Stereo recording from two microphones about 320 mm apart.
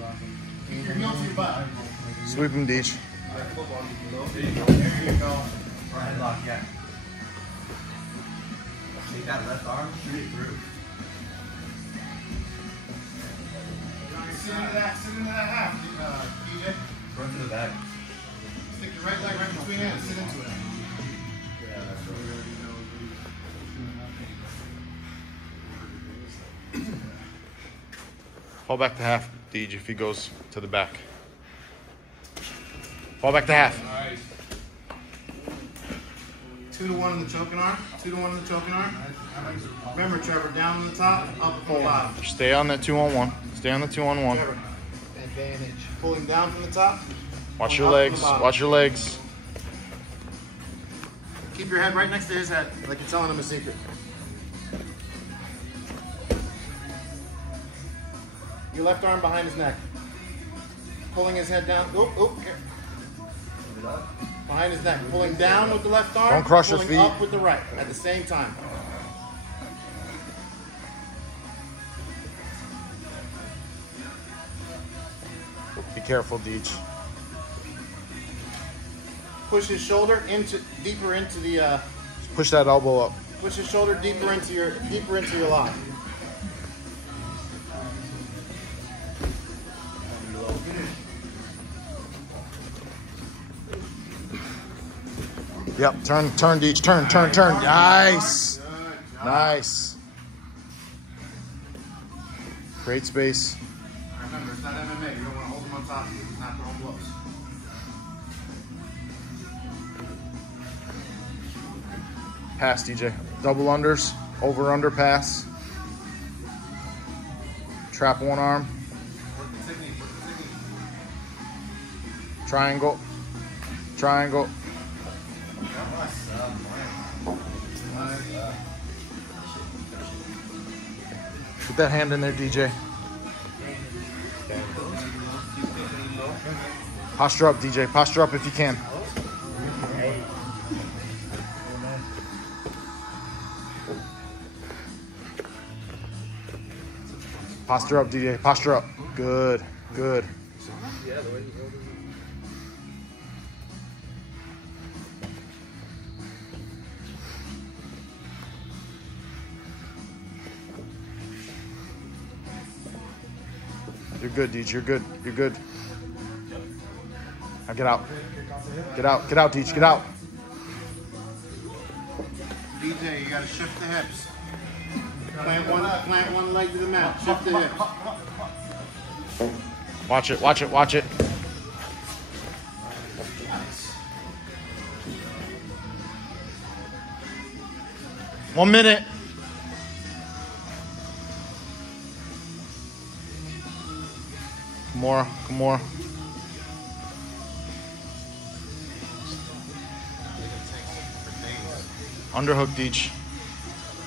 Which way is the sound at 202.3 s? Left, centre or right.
Centre.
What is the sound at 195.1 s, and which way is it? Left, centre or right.
Speech, centre.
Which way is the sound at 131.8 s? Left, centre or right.
Centre.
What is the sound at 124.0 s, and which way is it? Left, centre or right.
Speech, centre.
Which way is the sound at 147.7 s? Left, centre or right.
Centre.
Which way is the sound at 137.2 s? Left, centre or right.
Centre.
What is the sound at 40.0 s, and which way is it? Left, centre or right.
Speech, right.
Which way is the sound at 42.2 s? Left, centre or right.
Centre.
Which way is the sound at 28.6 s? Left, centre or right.
Centre.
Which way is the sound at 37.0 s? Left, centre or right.
Right.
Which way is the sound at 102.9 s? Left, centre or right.
Centre.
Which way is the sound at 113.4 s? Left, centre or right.
Centre.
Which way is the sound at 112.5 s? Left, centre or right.
Centre.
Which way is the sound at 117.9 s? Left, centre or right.
Centre.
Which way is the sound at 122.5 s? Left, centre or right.
Centre.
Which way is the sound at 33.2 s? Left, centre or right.
Centre.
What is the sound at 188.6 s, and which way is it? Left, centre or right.
Speech, centre.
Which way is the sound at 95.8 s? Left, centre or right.
Centre.